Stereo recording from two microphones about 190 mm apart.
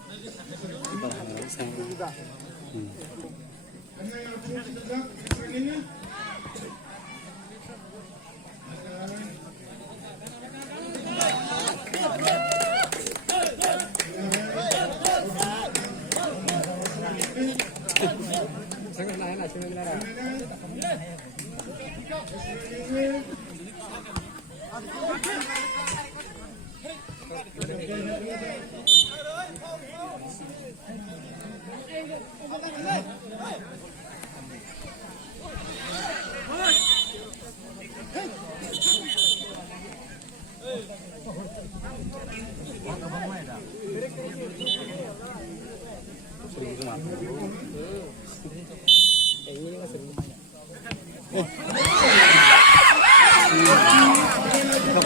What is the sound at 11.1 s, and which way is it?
Run, 60° right (ahead or behind).